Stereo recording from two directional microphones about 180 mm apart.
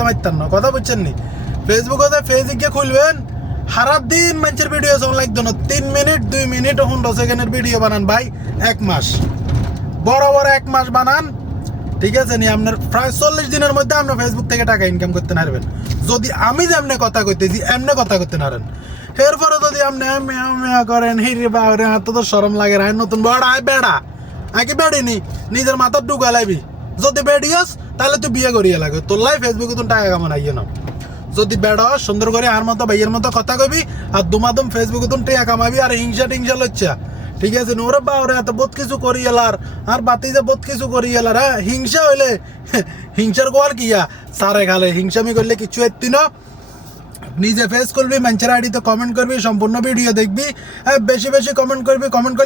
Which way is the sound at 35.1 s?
15° right (ahead or behind).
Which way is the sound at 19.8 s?
15° right (ahead or behind).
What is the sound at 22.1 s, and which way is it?
Speech, 10° right (ahead or behind).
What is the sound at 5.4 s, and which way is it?
Speech, 15° right (ahead or behind).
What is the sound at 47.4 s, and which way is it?
Speech, 10° right (ahead or behind).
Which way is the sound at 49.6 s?
10° right (ahead or behind).